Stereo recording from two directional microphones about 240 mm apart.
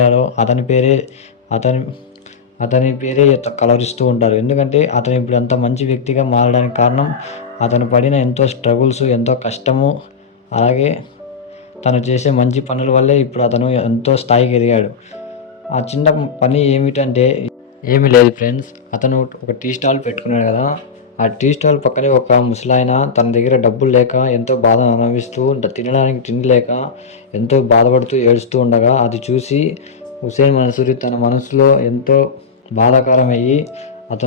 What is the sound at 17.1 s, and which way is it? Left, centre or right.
Speech, left.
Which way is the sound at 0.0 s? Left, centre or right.
Left.